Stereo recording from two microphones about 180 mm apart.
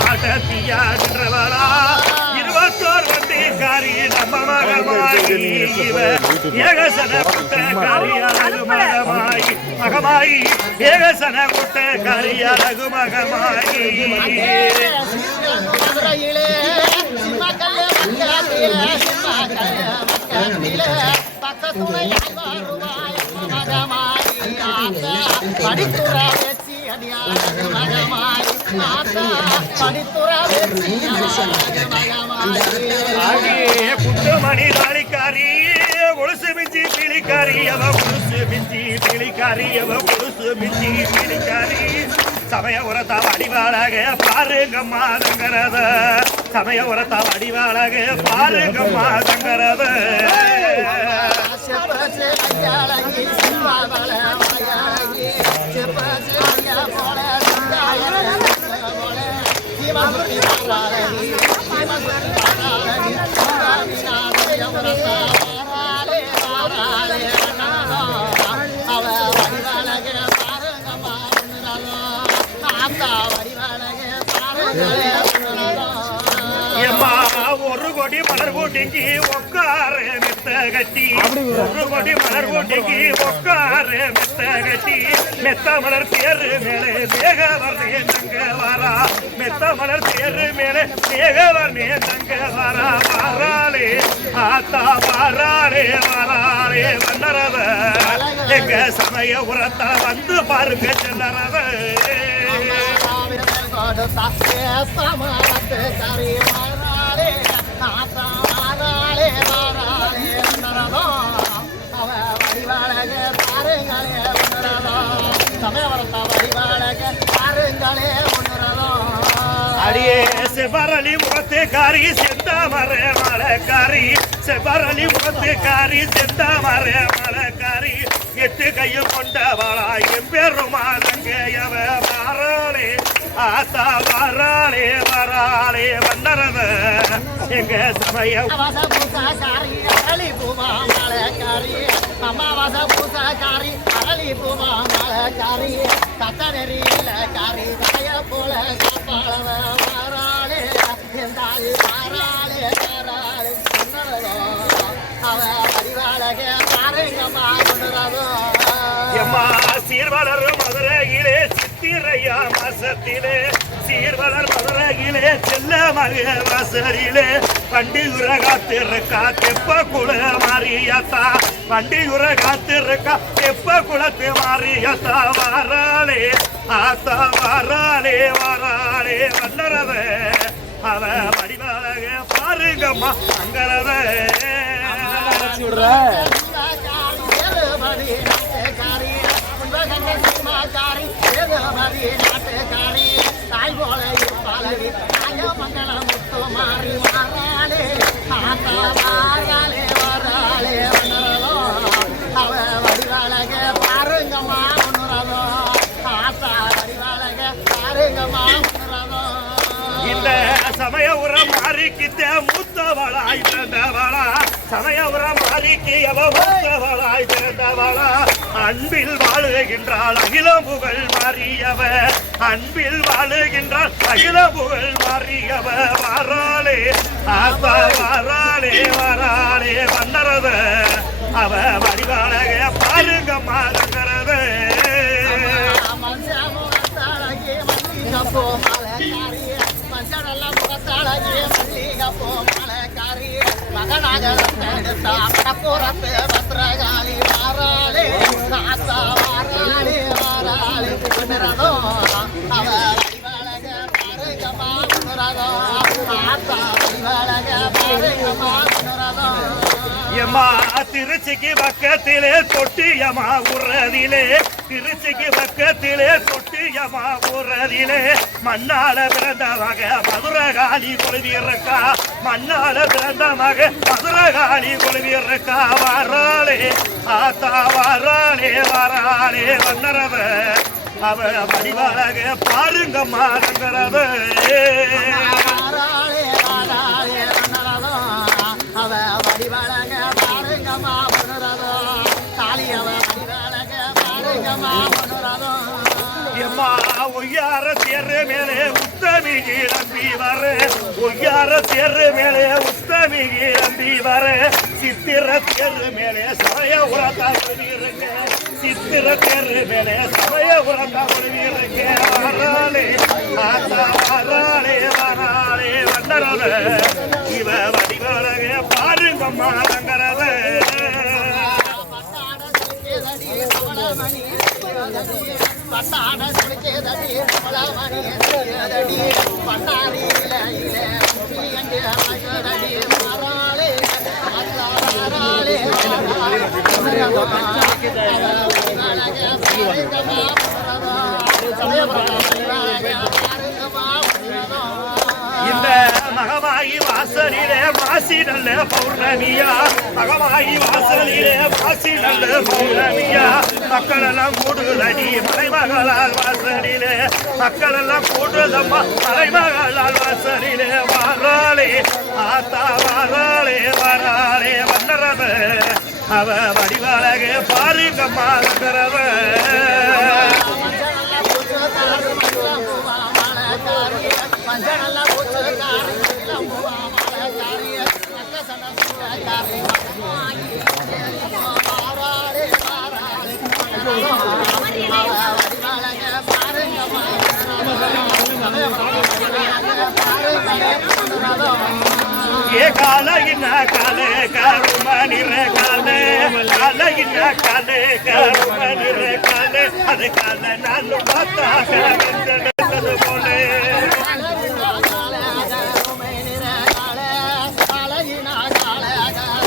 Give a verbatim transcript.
அடத்தியாகின்றவளா இருபத்தோர் வண்டிக்காரி நம்ம மகமாயி ஏகசன குட்ட கரியழகு மகமாயி மகமாயி ஏகசன குட்ட கரியழகு மகமாயி படித்துற வெச்சி அடியாளகு மகமாயி புட்டுமணி தாளிக்காரி கொலுசு மிஞ்சி பிளிக்காரி அவ கொலுசு மிஞ்சி பிளிக்காரி அவ கொலுசு மிஞ்சி பிளிக்காரி சமய உரத்தா வடிவாளாக பாருங்கம்மா சங்கரத சமய உரத்தா வடிவாளாக பாருங்கம்மா சங்கரத ஒரு கொடி மலர் கூட்டிக்கு ஒக்கார மெத்த கட்டி ஒரு கொடி மலர் கூட்டிக்கு ஒக்கார மெத்த கட்டி மெத்த மலர் தேரு மேலே மேக வர்ணே தங்க வாரா மெத்த மலர் தேரு மேலே மேக வர்ணே தங்க வாரா வாராளே ஆத்தா வாராளே வாராளே வண்ணரவ எங்க சமய உரத்த வந்து பாருங்க செல்லறவ அடியே செபரளி முகத்துக்காரி செந்தாமர மலக்காரி செபரளி முகத்துக்காரி செந்தாமர மலக்காரி எட்டு கையும் கொண்டவளா எம்பெருமாளங்கையவ வாராளே ஆத்தா வாராளே வராளே வண்ணரவ எங்க சமய பூசாரி அரளி பூமா மலக்காரி அமாவாச பூசாரி அரளி பூமா மலக்காரி தத்தனெறியில காரி தாய போல காப்பாளவ வாராளே எந்தாயி வாராளே வாராளே அவ அறிவாளக பாருங்கம்மா கொண்டுறதோ எம்மா சீர்வளர் மதுரையிலே சித்திரையா மாசத்திலே சீர்வளர் மதுரையிலே செல்ல மக வாசலிலே பண்டிகுர காத்திருக்கா தெப்ப குள மாறியத்தா பண்டிகுர காத்திருக்கா தெப்ப குளத்து மாறியத்தா வாராளே ஆத்தா வாராளே வாராளே வண்ணரவ அவ வடிவாளக பாருங்கம்மா அங்கரவ தாய் போல இருப்பாளி தாய மங்கள முத்து மாறி வாராளே ஆத்தா வாராளே வாராளே வண்ணரதோ அவ வடிவாளக பாருங்கம்மா ஒன்னுறதோ ஆத்தா வடிவாளக பாருங்கம்மா இந்த சமய உரம் அறிக்கித்த மூத்தவளாய் பிறந்தவளா சமய உரம் அறிக்கியவ மூத்தவளாய் பிறந்தவளா அன்பில் வாழுகின்றாள் அகில புகழ் மாறியவ அன்பில் வாழுகின்றாள் அகில புகழ் மாறியவ வாராளே ஆசா வாராளே வாராளே வந்தரத அவ வடிவாளக பாருங்க மாறங்கிறத மகனாகூரத்து பத்திரகாளி வாராளே ஆசா வாராளே வாராளே வந்தரதோ அவ வடிவாளக பாருங்கம்மா வந்தரதோ ஆசா வடிவாளக பாருங்கம்மா வந்தரதோ எம்மா திருச்சிக்கு பக்கத்திலே தொட்டியம்மா உறதிலே திருச்சிக்கு பக்கத்திலே தொட்டியம்மா உறதிலே மண்ணால பிறந்த மக மதுரகாளி கொழுவியறக்கா மண்ணால பிறந்த மக மதுரகாளி கொழுவியறக்கா வாராளே ஆத்தா வாராளே வாராளே வந்தரவ அவ வடிவாளக பாருங்கம்மா நங்கரவ வாராளே வாராளே வந்தரதோ அவ வடிவாளக பாருங்கம்மா வந்தரதோ காளி அவ வடிவாளக பாருங்கம்மா வந்தரதோ எம்மா ஒய்யார தேர் மேலே உத்தமி கிளம்பி வர ஒய்யார தேர் மேலே உத்தமி கிளம்பி வர சித்திர தேர் மேலே சமய உரத்தா கொழுவிருங்க சித்திர தேர் மேலே சமய உரத்தா கொழுவிருங்க வராளே ஆசா வராளே வராளே வந்தரத இவ வடிவாளக பாருங்கம்மா நங்கரத பட்டான சுழிச்சேதடி பலமணி செய்யதடி பட்டாரி இலையிலே முக்கியண்டு அமைச்சதடி மாறாளே மாறாளே இந்த மகமாயி வாசலிலே மாசி நல்ல பௌர்ணமியா மகமாயி வாசலிலே மாசி நல்ல பௌர்ணமியா மக்கள் எல்லாம் கூடுதடி மலைமகளால் வாசலிலே மக்கள் எல்லாம் கூடுதம்மா மலைமகளால் வாசலிலே வாராளே ஆத்தா வாராளே வாராளே வந்தரவ அவ வடிவாளக பாருங்கம்மா வந்தரவ ஏ கால இன்ன காலே கரும நிற காலே கால இன்ன காலே கரும நிற காலே அது கால நான் பார்த்தாக வெந்தது போலே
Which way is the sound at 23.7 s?
5° left (ahead or behind).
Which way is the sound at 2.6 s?
Centre (ahead or behind).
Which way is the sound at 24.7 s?
Centre (ahead or behind).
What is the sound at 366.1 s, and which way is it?
Speech, 5° right (ahead or behind).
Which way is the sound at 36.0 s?
Centre (ahead or behind).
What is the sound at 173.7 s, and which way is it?
Speech, centre (ahead or behind).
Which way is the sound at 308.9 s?
30° left (ahead or behind).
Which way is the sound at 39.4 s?
10° right (ahead or behind).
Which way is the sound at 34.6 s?
Centre (ahead or behind).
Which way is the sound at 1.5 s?
Centre (ahead or behind).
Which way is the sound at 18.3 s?
5° left (ahead or behind).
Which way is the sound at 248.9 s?
10° left (ahead or behind).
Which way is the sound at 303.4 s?
10° left (ahead or behind).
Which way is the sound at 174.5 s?
5° right (ahead or behind).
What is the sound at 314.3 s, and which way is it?
Speech, 20° left (ahead or behind).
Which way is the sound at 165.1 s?
5° left (ahead or behind).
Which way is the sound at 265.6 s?
Centre (ahead or behind).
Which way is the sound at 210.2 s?
Centre (ahead or behind).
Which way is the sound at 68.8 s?
5° left (ahead or behind).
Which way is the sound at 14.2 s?
10° left (ahead or behind).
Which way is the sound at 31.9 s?
15° left (ahead or behind).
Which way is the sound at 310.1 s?
25° left (ahead or behind).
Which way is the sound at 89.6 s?
10° right (ahead or behind).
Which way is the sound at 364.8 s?
10° left (ahead or behind).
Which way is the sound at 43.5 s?
5° left (ahead or behind).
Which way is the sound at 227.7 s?
Centre (ahead or behind).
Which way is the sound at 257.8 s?
10° left (ahead or behind).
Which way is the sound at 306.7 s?
30° left (ahead or behind).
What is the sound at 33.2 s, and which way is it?
Speech, 10° right (ahead or behind).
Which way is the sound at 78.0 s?
5° right (ahead or behind).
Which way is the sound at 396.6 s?
Centre (ahead or behind).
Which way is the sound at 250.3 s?
15° left (ahead or behind).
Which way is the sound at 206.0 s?
15° left (ahead or behind).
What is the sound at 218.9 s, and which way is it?
Music, centre (ahead or behind).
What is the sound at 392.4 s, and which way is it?
Speech, 5° left (ahead or behind).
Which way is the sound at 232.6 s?
Centre (ahead or behind).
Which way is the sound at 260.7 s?
Centre (ahead or behind).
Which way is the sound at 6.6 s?
5° right (ahead or behind).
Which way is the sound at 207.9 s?
10° left (ahead or behind).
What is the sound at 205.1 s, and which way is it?
Music, 15° left (ahead or behind).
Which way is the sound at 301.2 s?
Centre (ahead or behind).